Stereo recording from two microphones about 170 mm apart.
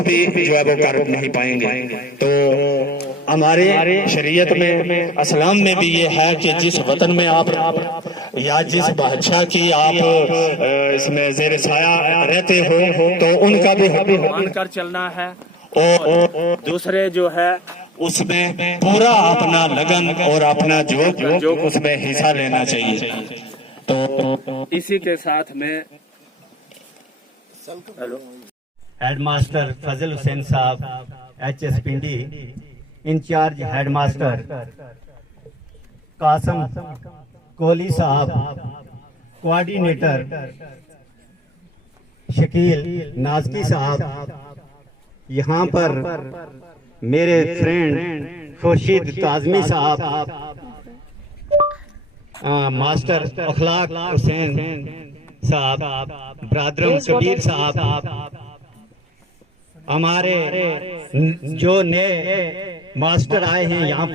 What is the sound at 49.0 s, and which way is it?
A man's voice, 25° right (ahead or behind).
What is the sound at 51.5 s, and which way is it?
Telephone dialing, 35° right (ahead or behind).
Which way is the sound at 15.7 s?
45° left (ahead or behind).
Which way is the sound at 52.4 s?
25° right (ahead or behind).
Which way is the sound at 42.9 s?
30° left (ahead or behind).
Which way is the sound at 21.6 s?
55° left (ahead or behind).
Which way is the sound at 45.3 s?
15° left (ahead or behind).